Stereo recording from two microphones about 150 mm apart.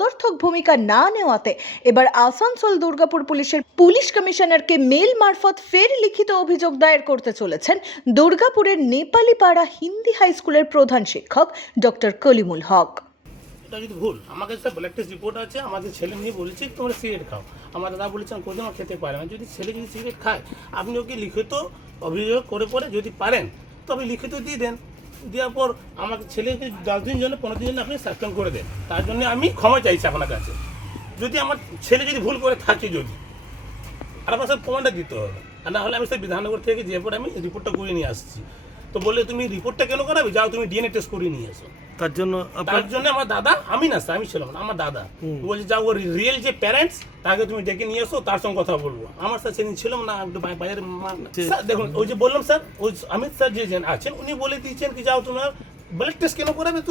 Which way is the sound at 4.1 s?
30° left (ahead or behind).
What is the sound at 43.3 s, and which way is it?
Speech, 45° right (ahead or behind).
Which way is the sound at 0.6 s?
15° left (ahead or behind).